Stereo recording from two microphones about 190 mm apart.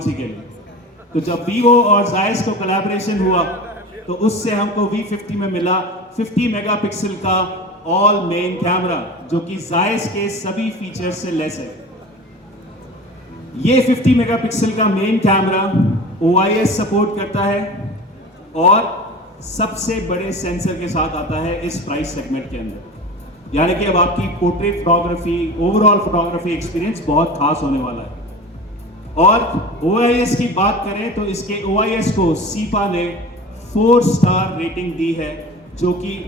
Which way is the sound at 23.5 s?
35° left (ahead or behind).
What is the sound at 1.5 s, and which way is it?
A man's voice, 35° left (ahead or behind).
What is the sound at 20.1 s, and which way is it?
A man's voice, 35° left (ahead or behind).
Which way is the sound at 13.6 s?
35° left (ahead or behind).